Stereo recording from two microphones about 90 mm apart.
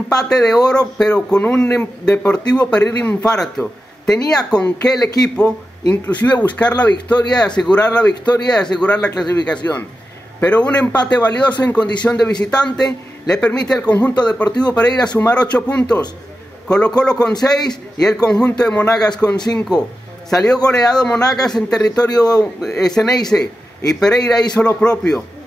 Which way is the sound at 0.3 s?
5° left (ahead or behind).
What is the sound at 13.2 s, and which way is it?
Speech, 10° left (ahead or behind).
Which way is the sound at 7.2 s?
10° left (ahead or behind).